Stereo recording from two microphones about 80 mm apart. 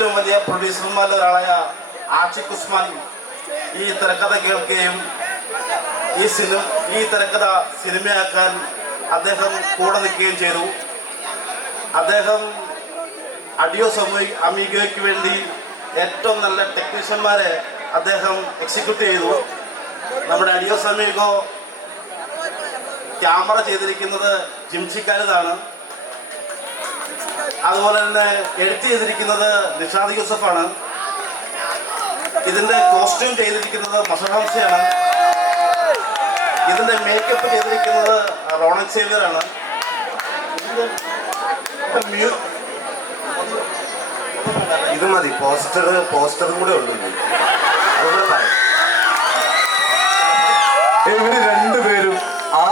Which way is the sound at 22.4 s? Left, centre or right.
Right.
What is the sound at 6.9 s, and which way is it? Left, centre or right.
A man's voice, right.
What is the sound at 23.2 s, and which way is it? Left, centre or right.
A man's voice, right.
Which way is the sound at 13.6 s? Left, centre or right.
Right.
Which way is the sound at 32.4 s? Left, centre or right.
Right.